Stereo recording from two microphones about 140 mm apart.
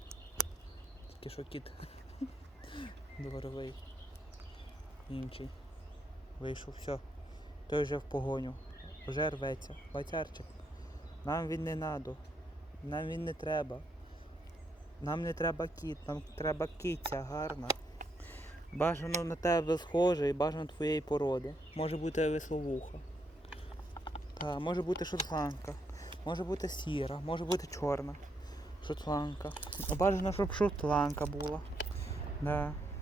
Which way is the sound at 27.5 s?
25° left (ahead or behind).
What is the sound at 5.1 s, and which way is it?
Speech, 40° left (ahead or behind).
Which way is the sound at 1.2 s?
45° left (ahead or behind).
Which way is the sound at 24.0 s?
35° left (ahead or behind).